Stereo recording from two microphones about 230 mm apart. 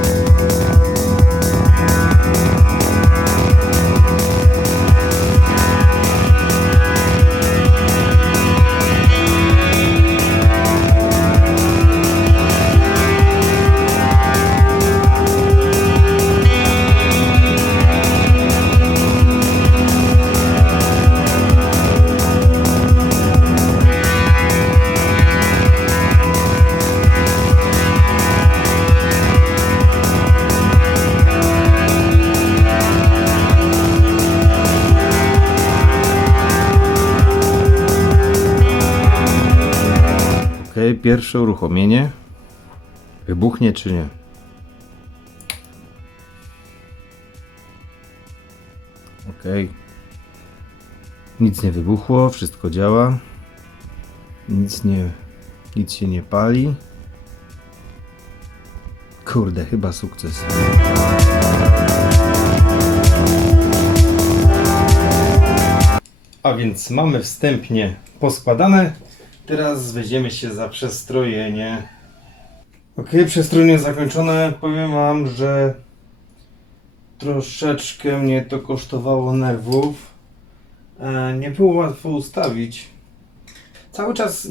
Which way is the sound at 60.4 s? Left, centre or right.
Centre.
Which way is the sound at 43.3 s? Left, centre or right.
Centre.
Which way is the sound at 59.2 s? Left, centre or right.
Centre.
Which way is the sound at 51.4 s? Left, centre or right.
Centre.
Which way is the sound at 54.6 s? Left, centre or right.
Centre.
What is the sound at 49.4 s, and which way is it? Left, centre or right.
Speech, centre.